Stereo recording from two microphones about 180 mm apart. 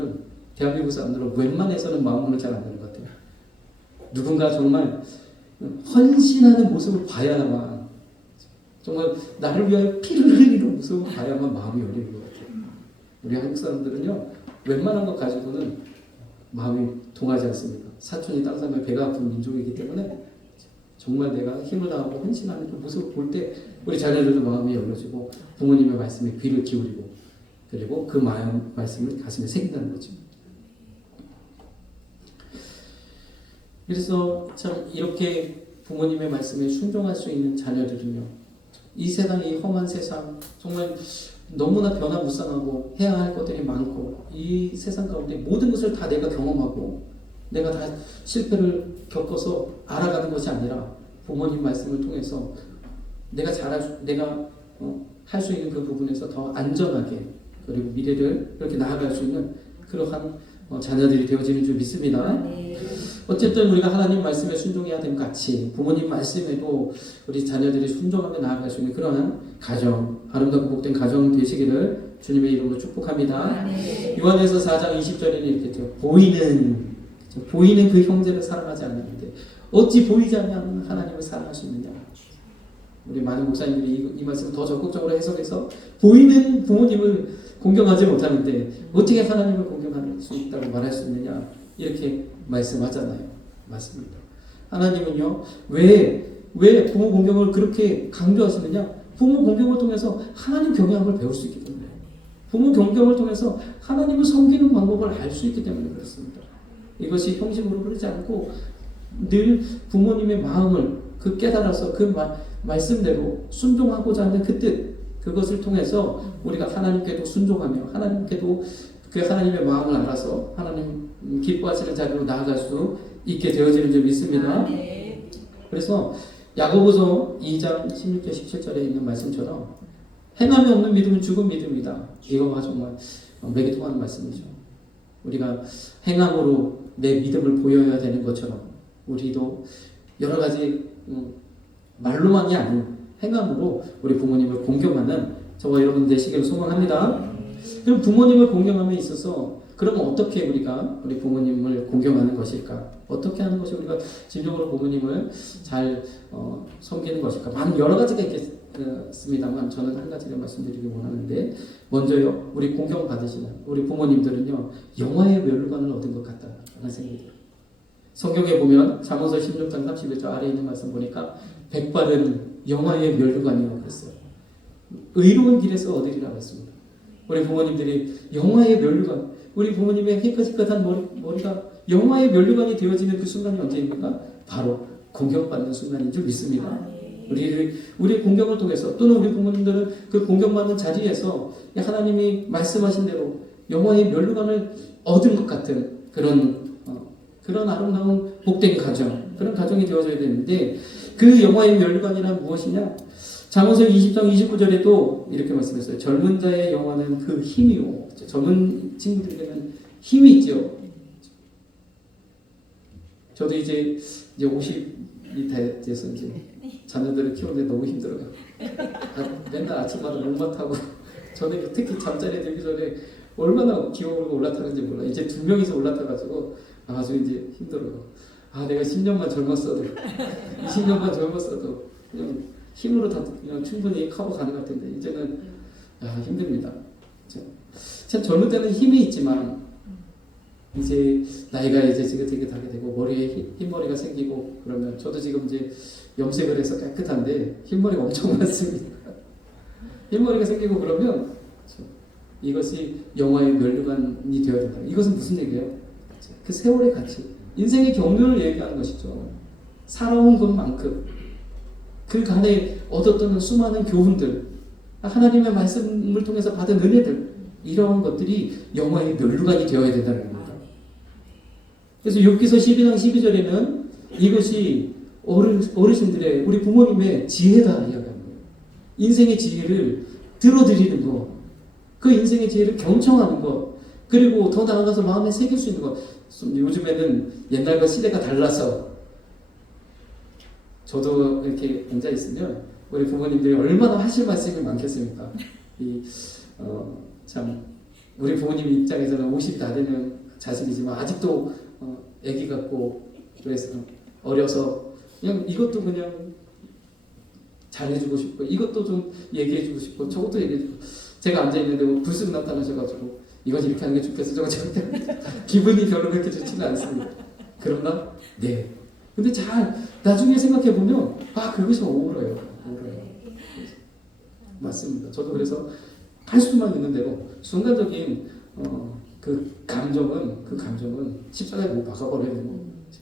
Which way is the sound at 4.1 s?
25° left (ahead or behind).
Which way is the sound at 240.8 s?
25° left (ahead or behind).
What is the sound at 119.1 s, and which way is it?
A man's voice, 25° left (ahead or behind).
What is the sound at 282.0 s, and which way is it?
A man's voice, 25° left (ahead or behind).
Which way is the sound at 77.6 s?
25° left (ahead or behind).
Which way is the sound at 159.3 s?
25° left (ahead or behind).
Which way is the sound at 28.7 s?
25° left (ahead or behind).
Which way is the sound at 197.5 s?
25° left (ahead or behind).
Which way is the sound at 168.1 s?
25° left (ahead or behind).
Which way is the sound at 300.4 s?
25° left (ahead or behind).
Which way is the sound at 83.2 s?
25° left (ahead or behind).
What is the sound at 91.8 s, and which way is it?
A man's voice, 25° left (ahead or behind).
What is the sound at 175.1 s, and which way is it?
A man's voice, 25° left (ahead or behind).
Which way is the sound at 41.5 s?
25° left (ahead or behind).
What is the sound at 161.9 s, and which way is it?
A man's voice, 25° left (ahead or behind).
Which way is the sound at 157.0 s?
25° left (ahead or behind).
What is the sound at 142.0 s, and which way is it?
A man's voice, 25° left (ahead or behind).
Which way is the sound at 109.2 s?
25° left (ahead or behind).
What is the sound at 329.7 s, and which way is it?
A man's voice, 25° left (ahead or behind).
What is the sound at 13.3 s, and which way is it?
A man's voice, 25° left (ahead or behind).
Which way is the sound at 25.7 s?
25° left (ahead or behind).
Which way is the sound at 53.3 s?
25° left (ahead or behind).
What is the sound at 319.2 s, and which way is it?
A man's voice, 25° left (ahead or behind).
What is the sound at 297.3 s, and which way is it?
A man's voice, 25° left (ahead or behind).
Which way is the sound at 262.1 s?
25° left (ahead or behind).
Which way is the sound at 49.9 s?
25° left (ahead or behind).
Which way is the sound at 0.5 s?
25° left (ahead or behind).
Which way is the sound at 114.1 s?
25° left (ahead or behind).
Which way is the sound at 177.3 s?
25° left (ahead or behind).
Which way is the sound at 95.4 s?
25° left (ahead or behind).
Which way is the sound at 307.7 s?
25° left (ahead or behind).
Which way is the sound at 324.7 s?
25° left (ahead or behind).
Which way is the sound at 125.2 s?
25° left (ahead or behind).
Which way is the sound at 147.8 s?
25° left (ahead or behind).